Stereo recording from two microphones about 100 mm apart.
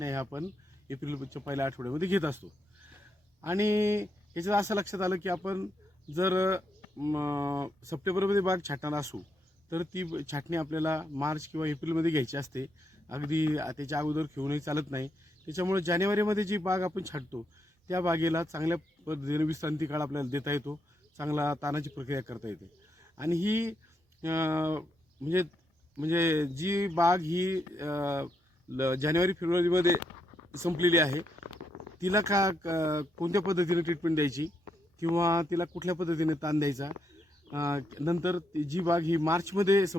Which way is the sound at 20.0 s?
30° right (ahead or behind).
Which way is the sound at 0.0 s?
30° right (ahead or behind).